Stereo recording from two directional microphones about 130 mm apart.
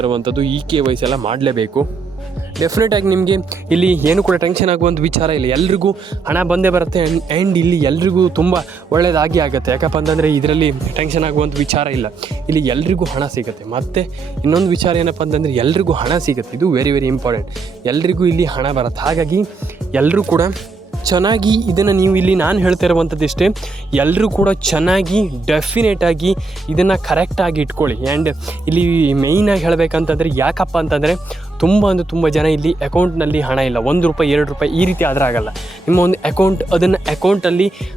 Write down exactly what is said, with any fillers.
ಇರುವಂಥದ್ದು E K Y C ಎಲ್ಲ ಮಾಡಲೇಬೇಕು. ಡೆಫಿನೆಟಾಗಿ ನಿಮಗೆ ಇಲ್ಲಿ ಏನು ಕೂಡ ಟೆನ್ಷನ್ ಆಗುವಂಥ ವಿಚಾರ ಇಲ್ಲ. ಎಲ್ರಿಗೂ ಹಣ ಬಂದೇ ಬರುತ್ತೆ ಆ್ಯಂಡ್ ಆ್ಯಂಡ್ ಇಲ್ಲಿ ಎಲ್ರಿಗೂ ತುಂಬ ಒಳ್ಳೆಯದಾಗಿ ಆಗುತ್ತೆ. ಯಾಕಪ್ಪ ಅಂತಂದರೆ ಇದರಲ್ಲಿ ಟೆನ್ಷನ್ ಆಗುವಂಥ ವಿಚಾರ ಇಲ್ಲ. ಇಲ್ಲಿ ಎಲ್ರಿಗೂ ಹಣ ಸಿಗುತ್ತೆ. ಮತ್ತು ಇನ್ನೊಂದು ವಿಚಾರ ಏನಪ್ಪ ಅಂತಂದರೆ ಎಲ್ರಿಗೂ ಹಣ ಸಿಗುತ್ತೆ. ಇದು ವೆರಿ ವೆರಿ ಇಂಪಾರ್ಟೆಂಟ್. ಎಲ್ರಿಗೂ ಇಲ್ಲಿ ಹಣ ಬರುತ್ತೆ. ಹಾಗಾಗಿ ಎಲ್ಲರೂ ಕೂಡ ಚೆನ್ನಾಗಿ ಇದನ್ನು ನೀವು ಇಲ್ಲಿ ನಾನು ಹೇಳ್ತಾ ಇರುವಂಥದ್ದು ಇಷ್ಟೇ, ಎಲ್ಲರೂ ಕೂಡ ಚೆನ್ನಾಗಿ ಡೆಫಿನೆಟಾಗಿ ಇದನ್ನು ಕರೆಕ್ಟಾಗಿ ಇಟ್ಕೊಳ್ಳಿ. ಆ್ಯಂಡ್ ಇಲ್ಲಿ ಮೇಯ್ನಾಗಿ ಹೇಳಬೇಕಂತಂದರೆ ಯಾಕಪ್ಪ ಅಂತಂದರೆ ತುಂಬ ಅಂದರೆ ತುಂಬ ಜನ ಇಲ್ಲಿ ಅಕೌಂಟ್ನಲ್ಲಿ ಹಣ ಇಲ್ಲ, ಒಂದು ರೂಪಾಯಿ ಎರಡು ರೂಪಾಯಿ ಈ ರೀತಿ ಆದರೆ ಆಗಲ್ಲ. ನಿಮ್ಮ ಒಂದು ಅಕೌಂಟ್ ಅದನ್ನು ಅಕೌಂಟಲ್ಲಿ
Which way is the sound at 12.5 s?
25° right (ahead or behind).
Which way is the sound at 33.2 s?
10° right (ahead or behind).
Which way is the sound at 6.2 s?
15° right (ahead or behind).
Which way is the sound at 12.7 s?
45° right (ahead or behind).